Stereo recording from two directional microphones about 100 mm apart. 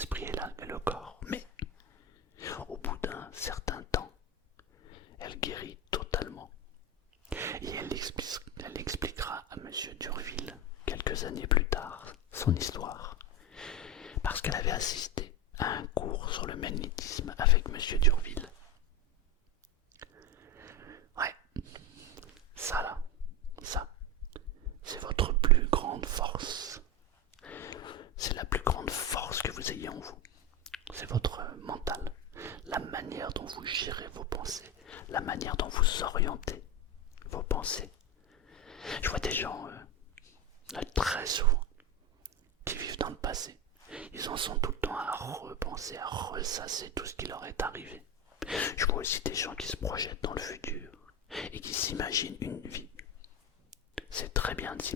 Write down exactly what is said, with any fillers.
l'esprit et le corps. Mais au bout d'un certain temps, elle guérit totalement. Et elle, expli- elle expliquera à Monsieur Durville, quelques années plus tard, son histoire. Parce qu'elle avait assisté à un cours sur le magnétisme avec Monsieur Durville. Ouais, ça là, ça, c'est votre plus grande force. C'est la plus grande force que vous ayez en vous. C'est votre mental, la manière dont vous gérez vos pensées, la manière dont vous orientez vos pensées. Je vois des gens, euh, très souvent, qui vivent dans le passé. Ils en sont tout le temps à repenser, à ressasser tout ce qui leur est arrivé. Je vois aussi des gens qui se projettent dans le futur et qui s'imaginent une vie. C'est très bien de s'imaginer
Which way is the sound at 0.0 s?
20° right (ahead or behind).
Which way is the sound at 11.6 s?
25° left (ahead or behind).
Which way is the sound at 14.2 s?
20° left (ahead or behind).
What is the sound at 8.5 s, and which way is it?
Whispering, 30° right (ahead or behind).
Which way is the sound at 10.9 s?
40° left (ahead or behind).